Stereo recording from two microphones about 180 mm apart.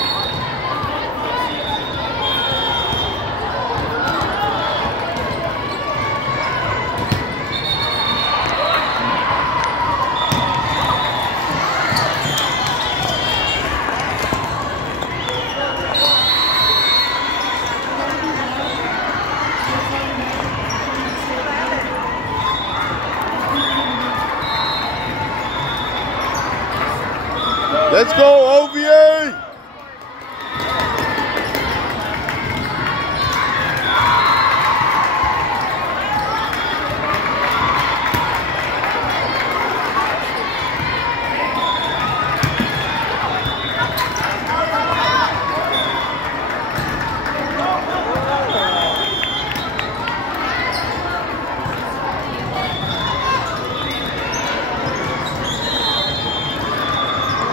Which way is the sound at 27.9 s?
25° right (ahead or behind).